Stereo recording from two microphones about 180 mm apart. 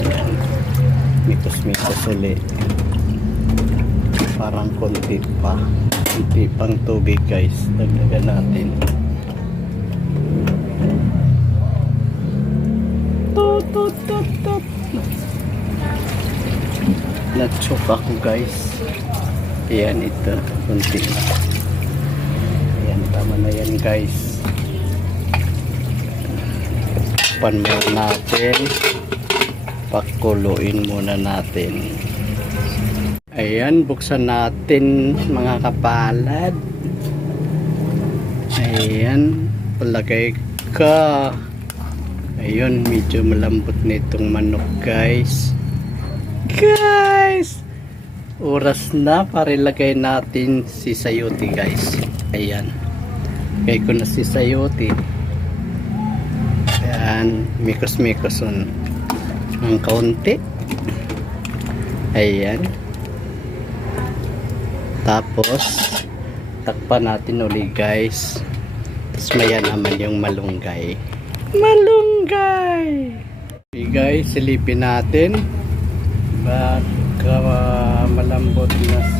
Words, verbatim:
mitos-mitos uli. Parang konti pa. Konti pang tubig guys. Dagdagan natin. Tut tut tut tut. Nag-choke ako guys. Ayan ito. Konti na. Ayan, tama na yan guys. Pan muna natin. Pakuluin muna natin. Ayan, buksan natin mga kapalad. Ayan, palagay ka. Ayun, medyo malambot nitong manok guys. Guys, oras na para ilagay natin si sayote guys. Ayan, lagay ko na si sayote. Ayan, mikos-mikos on ng kaunti. Ayan, tapos takpan natin ulit guys. Tapos maya naman yung malunggay. Malunggay! Okay guys, silipin natin. Baka uh, malambot na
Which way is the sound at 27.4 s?
Centre (ahead or behind).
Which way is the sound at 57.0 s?
5° left (ahead or behind).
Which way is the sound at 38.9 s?
Centre (ahead or behind).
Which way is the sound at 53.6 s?
5° left (ahead or behind).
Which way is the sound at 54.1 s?
20° left (ahead or behind).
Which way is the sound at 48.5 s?
5° left (ahead or behind).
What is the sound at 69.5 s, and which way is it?
Speech, centre (ahead or behind).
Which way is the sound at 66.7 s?
15° left (ahead or behind).